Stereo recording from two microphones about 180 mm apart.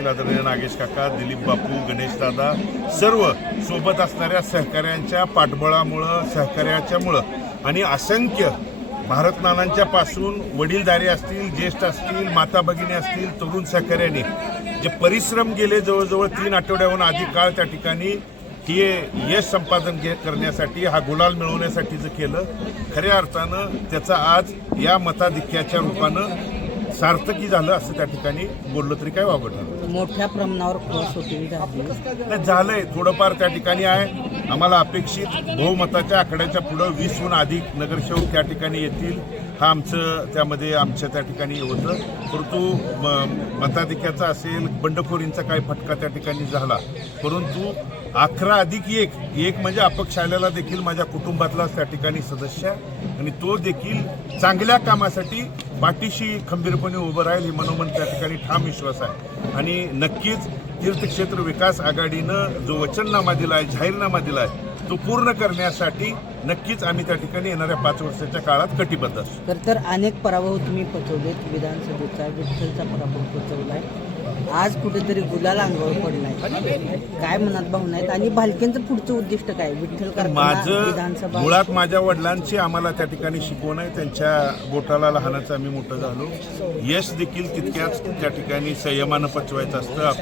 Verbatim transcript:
आदरणीय नागेश काका, दिलीप बापू, गणेश दादा सर्व सोबत असणाऱ्या सहकार्यांच्या पाठबळामुळं, सहकार्याच्यामुळं आणि असंख्य भारत नानांच्या पासून वडीलधारे असतील, ज्येष्ठ असतील, माता भगिनी असतील, तरुण सहकार्यांनी जे परिश्रम गेले जवळजवळ तीन आठवड्याहून अधिक काळ त्या ठिकाणी हे यश संपादन करण्यासाठी, हा गुलाल मिळवण्यासाठीचं केलं, खऱ्या अर्थानं त्याचा आज या मताधिक्याच्या रूपानं सार्थकी झालं असं त्या ठिकाणी बोललं तरी काय वावगं ठरलं. मोठ्या प्रमाणावर क्रॉस होती नाही झालंय, थोडंफार त्या ठिकाणी आहे. आम्हाला अपेक्षित बहुमताच्या आकड्याच्या पुढं वीसहून अधिक नगरसेवक त्या ठिकाणी येतील, हा आमचं त्यामध्ये आमच्या त्या ठिकाणी होतं. परंतु मताधिक्याचा असेल, बंडखोरींचा काही फटका त्या ठिकाणी झाला, परंतु अकरा अधिक एक एक म्हणजे अपक्ष आलेला देखील माझ्या कुटुंबातलाच त्या ठिकाणी सदस्य आणि तो देखील चांगल्या कामासाठी पाठीशी खंबीरपणे उभं राहील हे मनोमन त्या ठिकाणी ठाम विश्वास आहे. आणि नक्कीच तीर्थक्षेत्र विकास आघाडीनं जो वचननामा दिला आहे, जाहीरनामा दिला आहे, तो पूर्ण करण्यासाठी नक्कीच आम्ही त्या ठिकाणी येणाऱ्या पाच वर्षाच्या काळात कटिबद्ध असतो. तर तर अनेक पराभव तुम्ही पचवलेत, विधानसभेचा विठ्ठलचा पराभव पचवलाय, आज कुठेतरी गुलाल अंगावर पडलाय, काय मनात भावना आहेत आणि भालकेंचं पुढचं उद्दिष्ट काय? विठ्ठल माझं मुळात माझ्या वडिलांची आम्हाला त्या ठिकाणी शिकवण आहे, त्यांच्या बोटाला लहानाचं आम्ही मोठं झालो. यश देखील तितक्याच त्या ठिकाणी संयमानं पचवायचं असतं.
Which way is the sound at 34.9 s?
45° left (ahead or behind).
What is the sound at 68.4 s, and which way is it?
A man's voice, 10° left (ahead or behind).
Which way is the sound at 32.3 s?
10° left (ahead or behind).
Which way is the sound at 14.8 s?
10° left (ahead or behind).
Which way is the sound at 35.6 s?
15° left (ahead or behind).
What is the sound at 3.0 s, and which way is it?
A man's voice, 15° left (ahead or behind).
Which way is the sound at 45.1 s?
10° left (ahead or behind).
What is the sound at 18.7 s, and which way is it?
A man's voice, 10° left (ahead or behind).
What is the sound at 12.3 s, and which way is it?
A man's voice, 15° left (ahead or behind).